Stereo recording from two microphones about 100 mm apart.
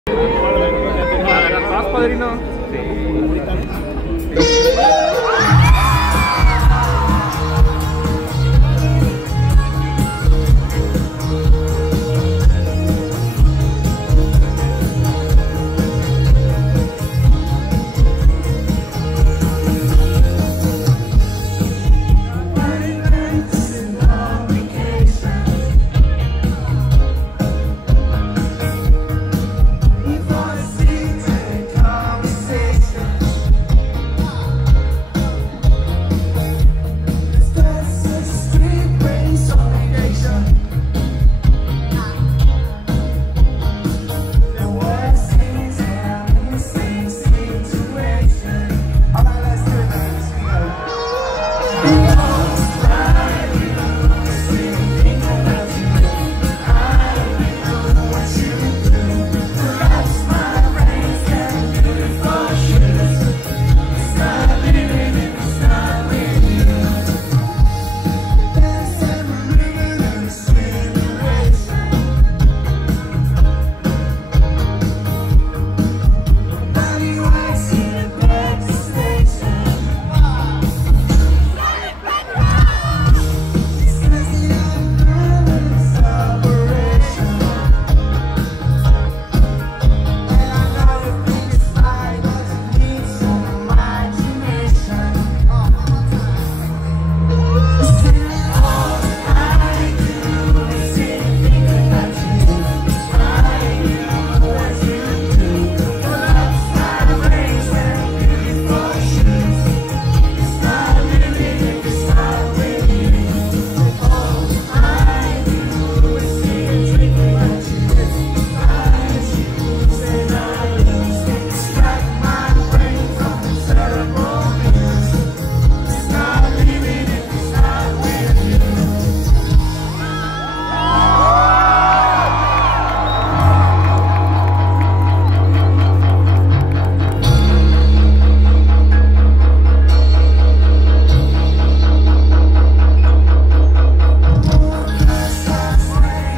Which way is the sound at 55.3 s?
20° right (ahead or behind).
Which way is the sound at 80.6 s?
35° right (ahead or behind).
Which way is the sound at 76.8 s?
40° right (ahead or behind).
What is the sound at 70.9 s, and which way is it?
Music, 40° right (ahead or behind).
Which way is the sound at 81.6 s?
70° right (ahead or behind).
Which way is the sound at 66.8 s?
30° right (ahead or behind).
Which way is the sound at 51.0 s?
35° right (ahead or behind).